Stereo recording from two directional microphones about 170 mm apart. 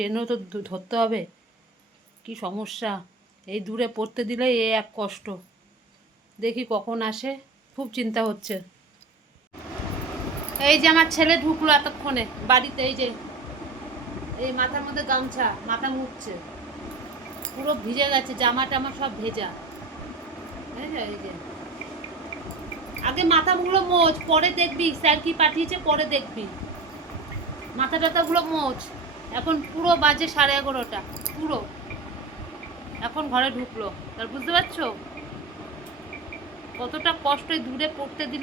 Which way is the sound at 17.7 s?
25° right (ahead or behind).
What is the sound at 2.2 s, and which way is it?
Speech, 5° right (ahead or behind).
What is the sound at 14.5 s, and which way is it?
A woman's voice, 55° right (ahead or behind).